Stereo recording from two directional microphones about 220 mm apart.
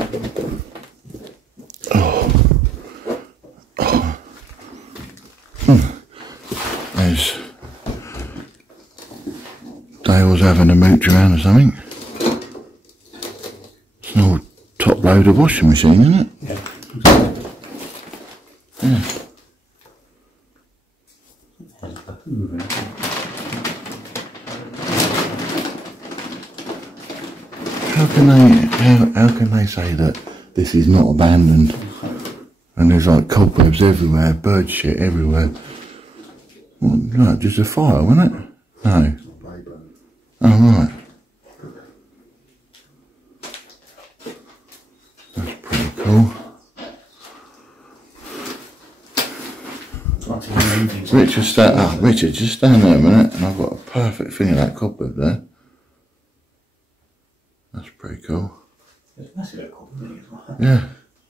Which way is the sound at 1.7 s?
35° right (ahead or behind).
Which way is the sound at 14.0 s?
10° right (ahead or behind).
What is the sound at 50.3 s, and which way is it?
Speech, 5° right (ahead or behind).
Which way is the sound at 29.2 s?
15° right (ahead or behind).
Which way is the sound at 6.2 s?
25° right (ahead or behind).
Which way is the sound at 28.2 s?
Centre (ahead or behind).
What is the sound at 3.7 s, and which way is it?
Cough, 40° right (ahead or behind).